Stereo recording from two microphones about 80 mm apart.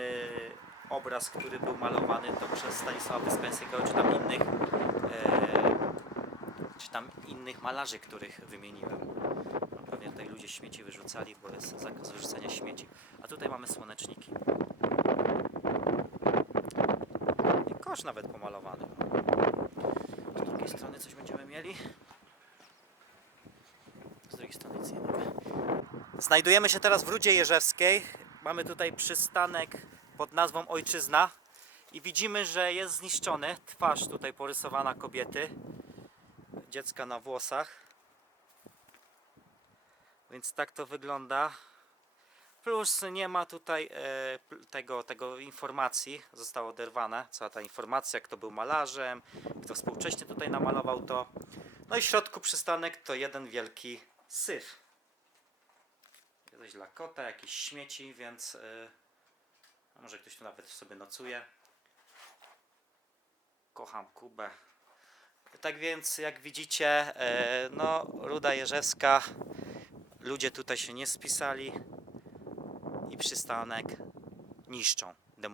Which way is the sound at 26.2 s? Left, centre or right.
Right.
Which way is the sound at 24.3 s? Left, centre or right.
Centre.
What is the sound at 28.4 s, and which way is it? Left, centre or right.
Speech, right.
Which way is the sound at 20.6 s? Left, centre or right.
Centre.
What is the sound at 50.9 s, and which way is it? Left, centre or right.
Speech, right.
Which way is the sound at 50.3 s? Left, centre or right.
Right.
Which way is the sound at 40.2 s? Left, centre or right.
Centre.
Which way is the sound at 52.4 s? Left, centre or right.
Centre.